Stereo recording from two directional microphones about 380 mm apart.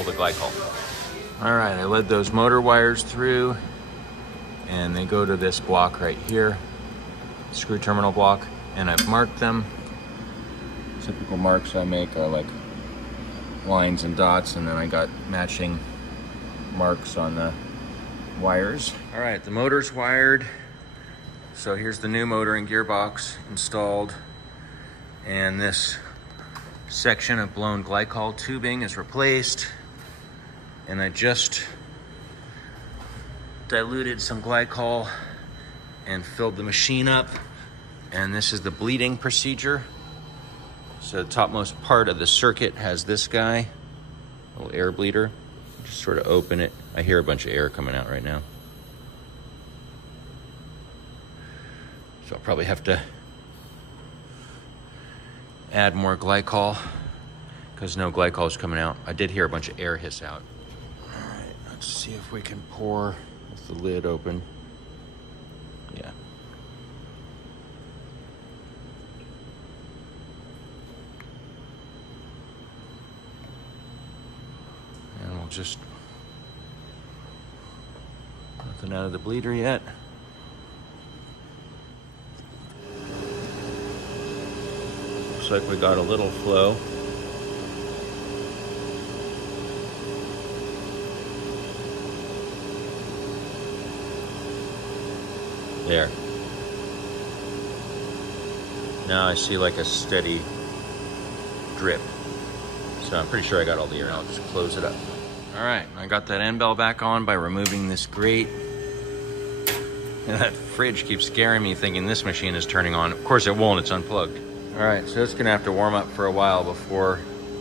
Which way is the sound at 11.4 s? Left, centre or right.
Centre.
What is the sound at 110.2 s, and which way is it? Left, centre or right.
Speech, centre.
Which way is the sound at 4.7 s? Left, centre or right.
Centre.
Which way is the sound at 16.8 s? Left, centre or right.
Right.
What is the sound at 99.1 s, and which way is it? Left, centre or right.
Speech, centre.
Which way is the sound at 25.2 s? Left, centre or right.
Centre.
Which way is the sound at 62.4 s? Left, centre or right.
Centre.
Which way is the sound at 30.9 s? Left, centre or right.
Centre.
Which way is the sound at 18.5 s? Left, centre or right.
Centre.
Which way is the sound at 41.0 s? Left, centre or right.
Centre.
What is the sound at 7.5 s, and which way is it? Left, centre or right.
Speech, centre.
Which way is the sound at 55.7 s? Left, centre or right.
Centre.